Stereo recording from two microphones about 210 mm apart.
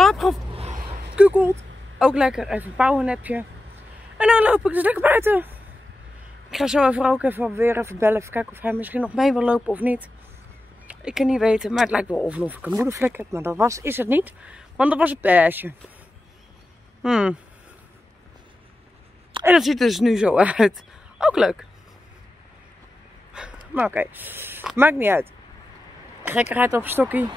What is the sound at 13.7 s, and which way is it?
Speech, 10° right (ahead or behind).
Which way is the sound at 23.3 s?
5° right (ahead or behind).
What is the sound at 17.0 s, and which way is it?
Speech, 5° right (ahead or behind).